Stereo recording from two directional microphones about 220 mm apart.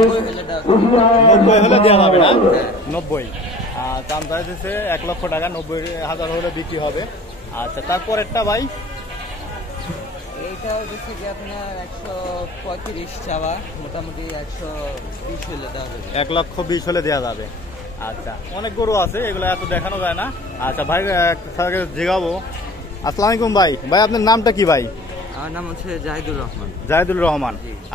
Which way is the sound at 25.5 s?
5° right (ahead or behind).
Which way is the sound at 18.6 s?
15° left (ahead or behind).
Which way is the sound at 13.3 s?
30° left (ahead or behind).